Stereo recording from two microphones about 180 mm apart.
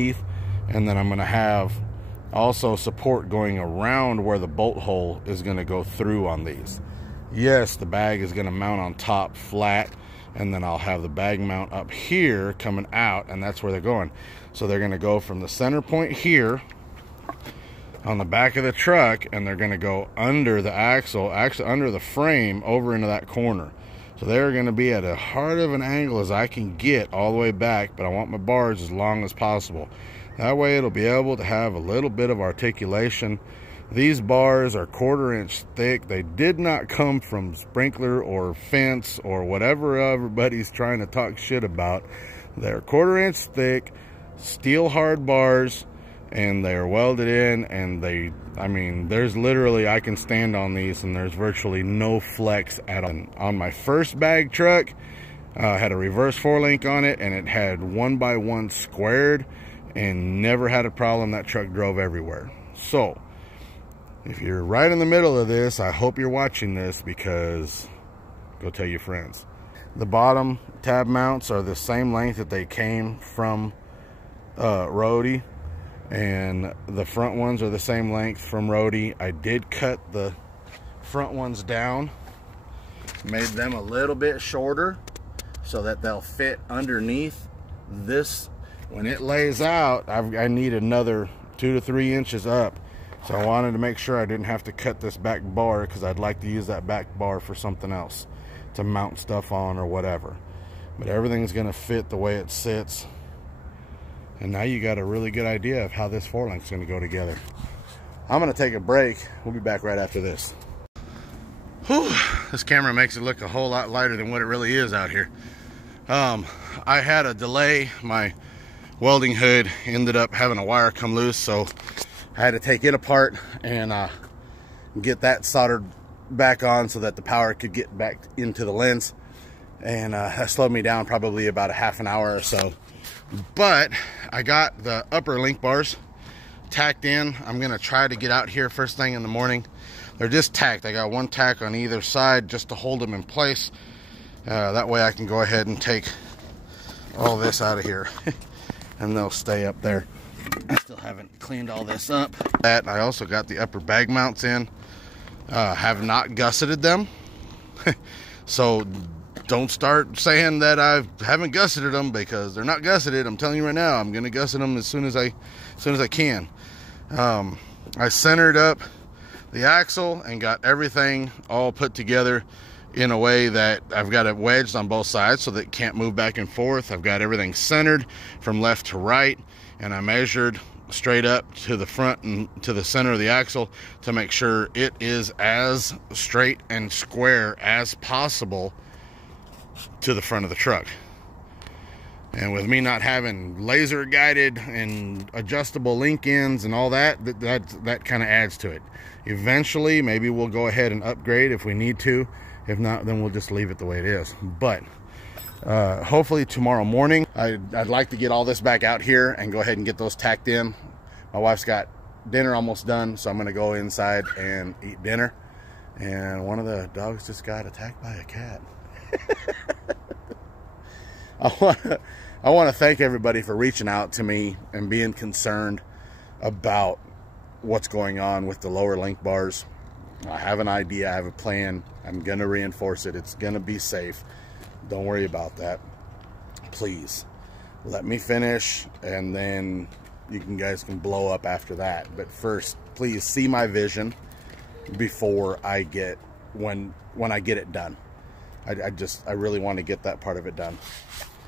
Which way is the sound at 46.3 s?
5° left (ahead or behind).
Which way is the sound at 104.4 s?
Centre (ahead or behind).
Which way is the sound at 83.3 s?
10° left (ahead or behind).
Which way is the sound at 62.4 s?
10° left (ahead or behind).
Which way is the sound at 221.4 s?
20° left (ahead or behind).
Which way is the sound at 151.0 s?
Centre (ahead or behind).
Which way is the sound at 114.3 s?
5° left (ahead or behind).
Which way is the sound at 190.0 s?
10° left (ahead or behind).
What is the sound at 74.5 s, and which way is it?
Speech, 5° left (ahead or behind).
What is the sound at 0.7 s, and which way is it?
Speech, 5° left (ahead or behind).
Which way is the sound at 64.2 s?
15° left (ahead or behind).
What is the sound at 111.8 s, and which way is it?
Speech, 5° left (ahead or behind).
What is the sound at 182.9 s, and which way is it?
Speech, centre (ahead or behind).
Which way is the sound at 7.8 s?
Centre (ahead or behind).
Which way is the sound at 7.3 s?
15° left (ahead or behind).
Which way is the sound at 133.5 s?
10° left (ahead or behind).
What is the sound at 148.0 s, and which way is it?
Speech, 10° left (ahead or behind).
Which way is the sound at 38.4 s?
Centre (ahead or behind).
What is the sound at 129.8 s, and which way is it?
Speech, 5° left (ahead or behind).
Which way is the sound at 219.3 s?
15° left (ahead or behind).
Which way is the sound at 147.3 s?
30° left (ahead or behind).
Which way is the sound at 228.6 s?
15° left (ahead or behind).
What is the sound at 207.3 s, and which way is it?
Speech, 20° left (ahead or behind).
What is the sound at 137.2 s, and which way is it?
Speech, 10° left (ahead or behind).